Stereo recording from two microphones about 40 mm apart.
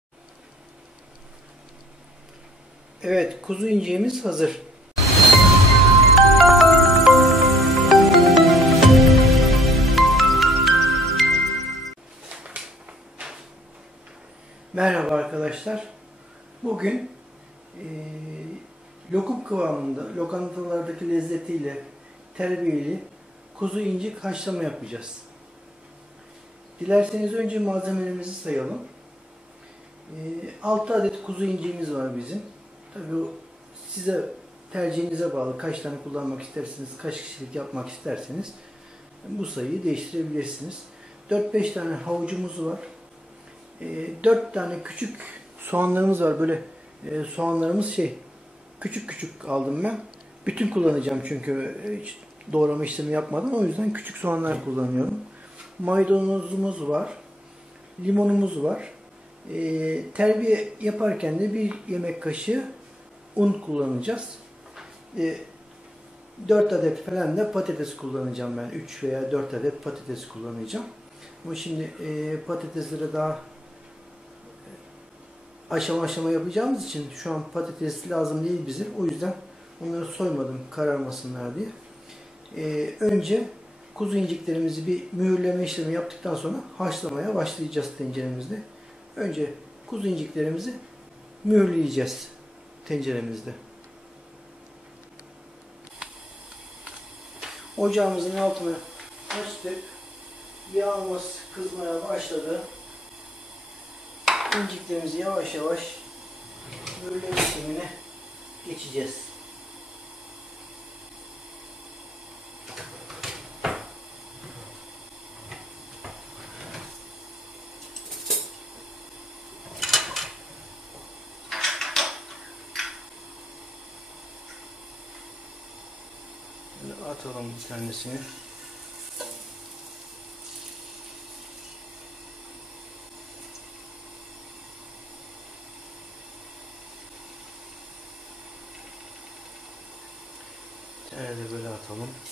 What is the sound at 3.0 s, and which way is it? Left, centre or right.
Speech, centre.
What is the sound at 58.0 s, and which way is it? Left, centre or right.
Speech, right.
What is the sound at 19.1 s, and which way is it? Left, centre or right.
Speech, centre.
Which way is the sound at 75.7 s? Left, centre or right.
Centre.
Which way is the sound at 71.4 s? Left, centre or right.
Centre.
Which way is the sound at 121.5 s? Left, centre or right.
Centre.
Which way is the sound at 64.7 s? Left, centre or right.
Centre.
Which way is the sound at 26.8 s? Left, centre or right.
Right.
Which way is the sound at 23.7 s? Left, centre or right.
Centre.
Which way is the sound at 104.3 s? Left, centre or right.
Centre.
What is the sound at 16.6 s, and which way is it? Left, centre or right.
Speech, right.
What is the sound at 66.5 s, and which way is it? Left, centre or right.
Speech, centre.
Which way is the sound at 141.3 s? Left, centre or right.
Centre.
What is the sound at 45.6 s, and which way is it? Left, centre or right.
Speech, right.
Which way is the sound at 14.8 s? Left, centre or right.
Centre.